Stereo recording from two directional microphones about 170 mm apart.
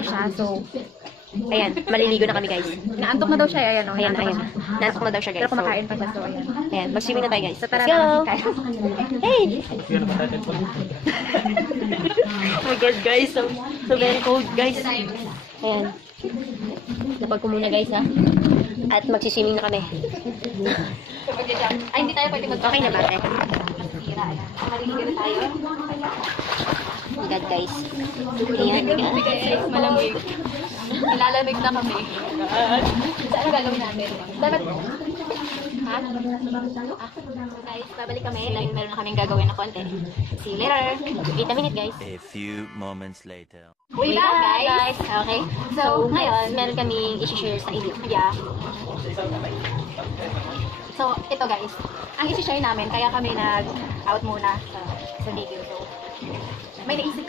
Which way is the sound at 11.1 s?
5° right (ahead or behind).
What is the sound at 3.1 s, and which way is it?
A woman's voice, 20° right (ahead or behind).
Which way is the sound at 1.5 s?
10° right (ahead or behind).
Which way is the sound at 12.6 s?
5° right (ahead or behind).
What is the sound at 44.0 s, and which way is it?
A woman's voice, 10° right (ahead or behind).